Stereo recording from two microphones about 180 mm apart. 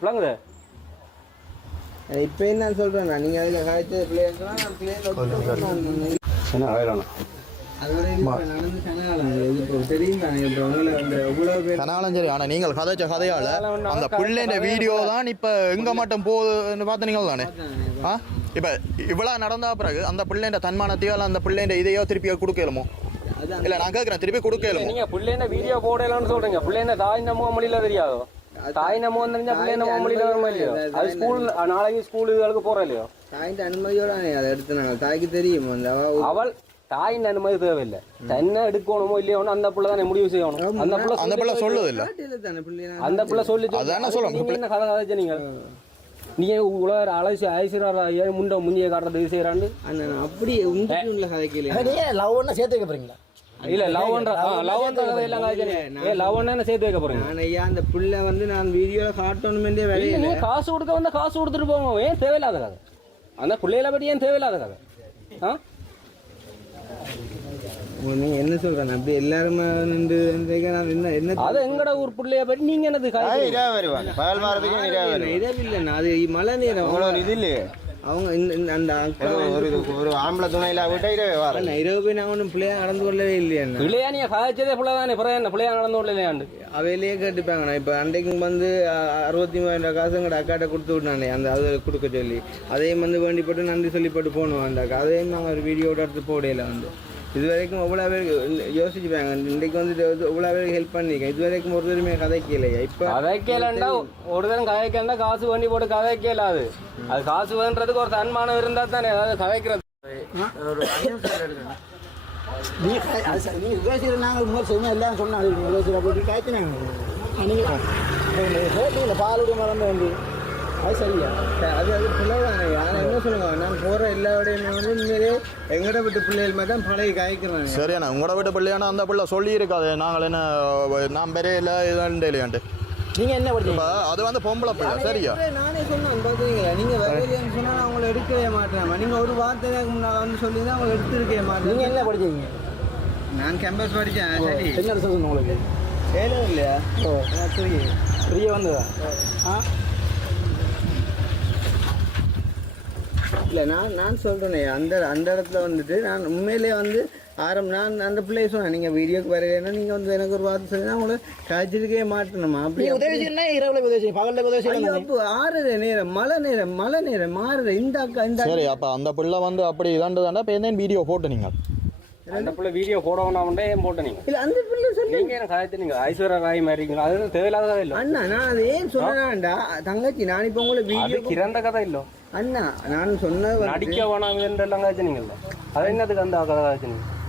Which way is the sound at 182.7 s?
55° left (ahead or behind).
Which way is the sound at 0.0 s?
40° left (ahead or behind).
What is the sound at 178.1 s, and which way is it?
Speech, 15° right (ahead or behind).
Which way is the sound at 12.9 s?
40° right (ahead or behind).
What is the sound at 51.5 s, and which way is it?
A man's voice, 15° right (ahead or behind).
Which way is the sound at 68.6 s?
35° right (ahead or behind).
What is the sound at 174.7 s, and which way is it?
Speech, 15° right (ahead or behind).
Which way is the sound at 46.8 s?
30° right (ahead or behind).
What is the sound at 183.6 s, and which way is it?
A man's voice, 10° left (ahead or behind).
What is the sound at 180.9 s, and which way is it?
A man's voice, 10° left (ahead or behind).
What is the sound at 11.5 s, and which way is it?
Speech, 25° right (ahead or behind).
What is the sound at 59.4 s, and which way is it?
A man's voice, 35° right (ahead or behind).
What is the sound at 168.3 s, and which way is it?
A man's voice, 35° right (ahead or behind).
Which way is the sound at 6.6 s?
15° right (ahead or behind).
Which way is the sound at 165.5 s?
10° right (ahead or behind).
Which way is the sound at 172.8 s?
10° left (ahead or behind).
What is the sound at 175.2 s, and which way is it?
Speech, 10° left (ahead or behind).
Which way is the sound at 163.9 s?
50° right (ahead or behind).